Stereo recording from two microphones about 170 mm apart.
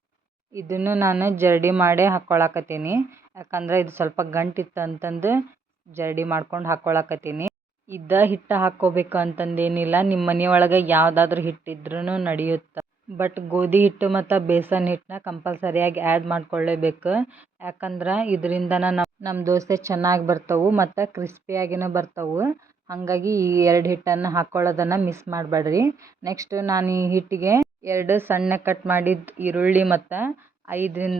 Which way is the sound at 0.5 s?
15° right (ahead or behind).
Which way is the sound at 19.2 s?
20° right (ahead or behind).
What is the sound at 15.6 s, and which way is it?
Speech, 10° right (ahead or behind).